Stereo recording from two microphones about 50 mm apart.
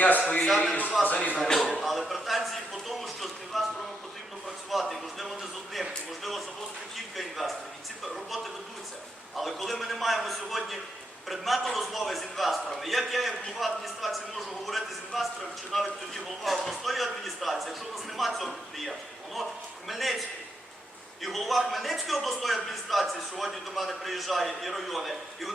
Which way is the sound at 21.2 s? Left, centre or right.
Centre.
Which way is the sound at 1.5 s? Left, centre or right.
Centre.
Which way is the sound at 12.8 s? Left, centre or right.
Centre.